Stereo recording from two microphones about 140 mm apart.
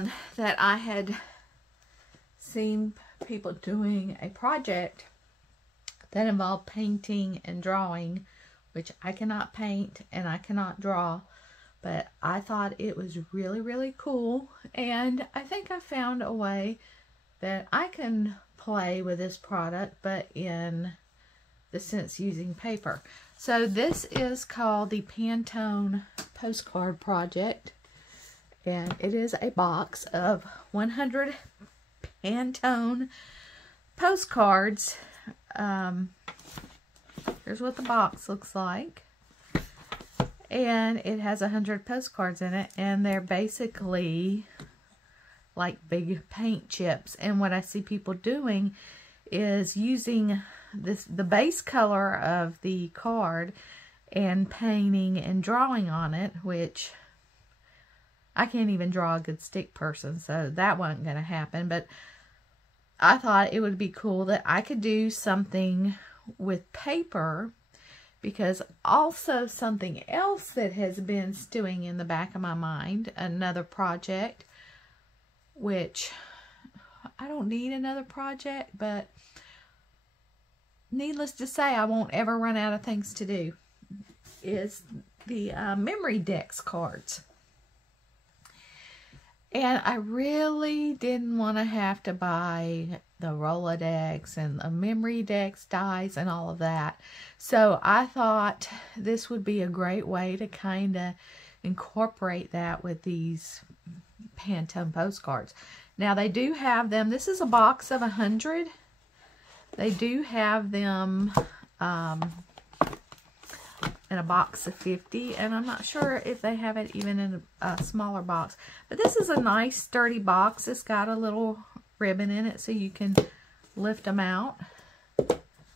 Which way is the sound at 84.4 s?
Centre (ahead or behind).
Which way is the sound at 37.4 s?
10° right (ahead or behind).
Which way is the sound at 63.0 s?
5° right (ahead or behind).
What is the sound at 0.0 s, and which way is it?
A woman's voice, 5° right (ahead or behind).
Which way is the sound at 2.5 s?
15° left (ahead or behind).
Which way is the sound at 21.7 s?
10° left (ahead or behind).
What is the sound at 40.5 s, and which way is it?
Speech, 10° right (ahead or behind).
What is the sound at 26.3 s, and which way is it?
Speech, 30° left (ahead or behind).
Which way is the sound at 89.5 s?
Centre (ahead or behind).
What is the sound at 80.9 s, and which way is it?
Speech, centre (ahead or behind).